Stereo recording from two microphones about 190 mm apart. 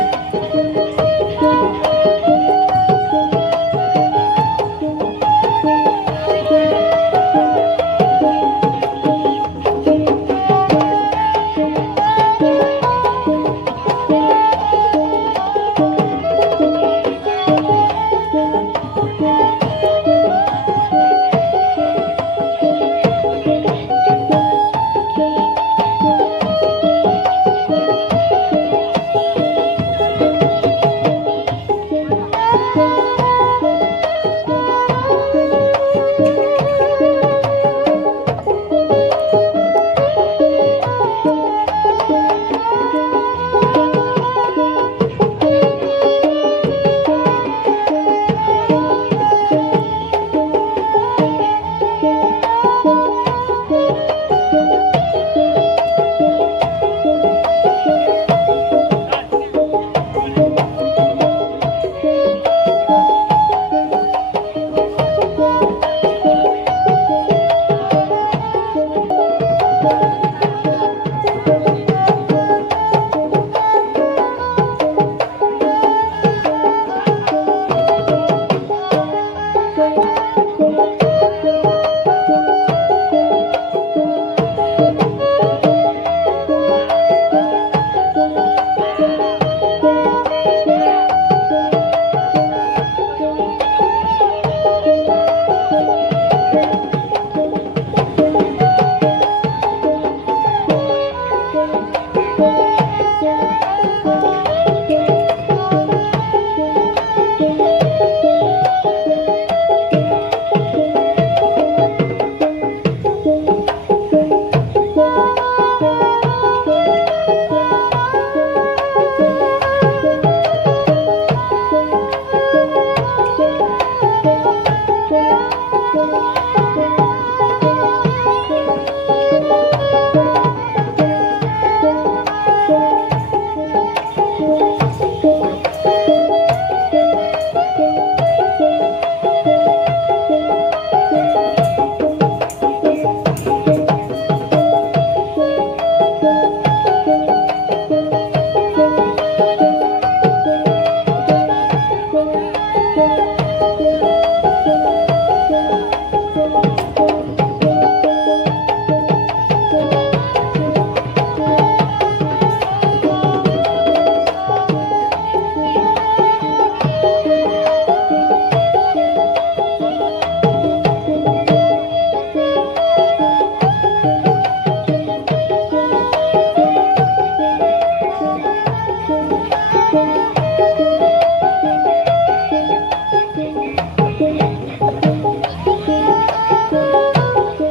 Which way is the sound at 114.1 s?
40° right (ahead or behind).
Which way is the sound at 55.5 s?
40° right (ahead or behind).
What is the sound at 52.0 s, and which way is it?
Music, 30° right (ahead or behind).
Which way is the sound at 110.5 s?
40° right (ahead or behind).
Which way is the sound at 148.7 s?
25° right (ahead or behind).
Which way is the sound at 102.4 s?
20° right (ahead or behind).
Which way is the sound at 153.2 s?
25° right (ahead or behind).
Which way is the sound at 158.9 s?
40° right (ahead or behind).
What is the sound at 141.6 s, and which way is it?
Music, 30° right (ahead or behind).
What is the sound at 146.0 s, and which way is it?
Music, 25° right (ahead or behind).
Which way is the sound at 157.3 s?
35° right (ahead or behind).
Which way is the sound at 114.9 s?
20° right (ahead or behind).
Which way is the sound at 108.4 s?
45° right (ahead or behind).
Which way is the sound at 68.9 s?
25° right (ahead or behind).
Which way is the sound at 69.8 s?
30° right (ahead or behind).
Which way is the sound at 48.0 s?
35° right (ahead or behind).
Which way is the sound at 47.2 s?
40° right (ahead or behind).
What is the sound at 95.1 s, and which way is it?
Music, 25° right (ahead or behind).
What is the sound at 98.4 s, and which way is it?
Music, 30° right (ahead or behind).